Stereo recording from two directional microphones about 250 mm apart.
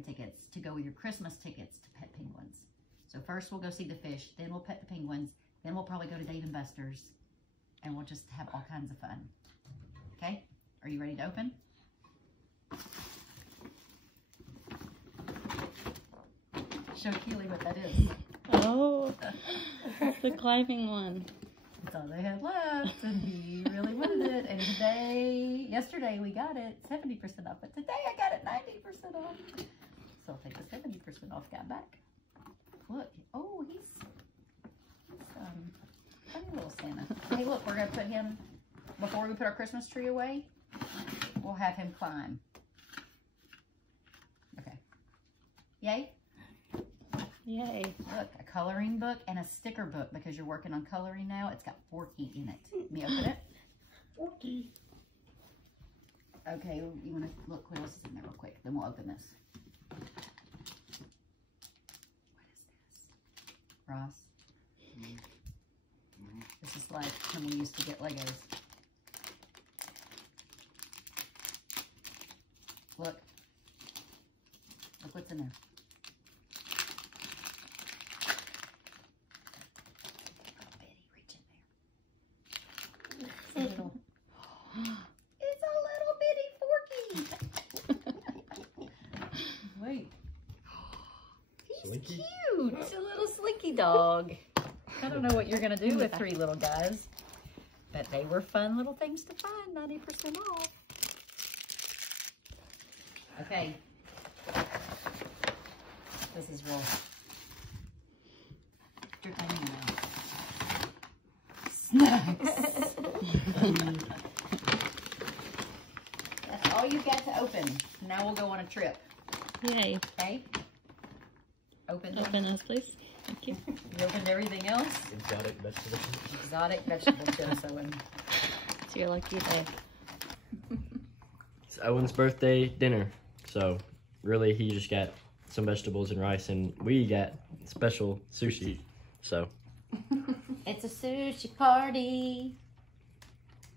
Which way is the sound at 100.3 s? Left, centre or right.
Left.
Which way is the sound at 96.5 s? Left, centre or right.
Centre.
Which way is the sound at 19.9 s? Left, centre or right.
Centre.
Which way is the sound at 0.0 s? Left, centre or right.
Centre.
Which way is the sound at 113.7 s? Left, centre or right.
Centre.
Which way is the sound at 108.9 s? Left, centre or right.
Centre.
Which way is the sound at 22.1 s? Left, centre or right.
Centre.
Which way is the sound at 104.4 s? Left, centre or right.
Centre.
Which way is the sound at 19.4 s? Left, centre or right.
Centre.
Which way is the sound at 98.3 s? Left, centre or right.
Centre.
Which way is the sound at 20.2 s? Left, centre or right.
Centre.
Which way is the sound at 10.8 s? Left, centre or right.
Centre.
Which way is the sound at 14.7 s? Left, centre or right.
Centre.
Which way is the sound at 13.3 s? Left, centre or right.
Centre.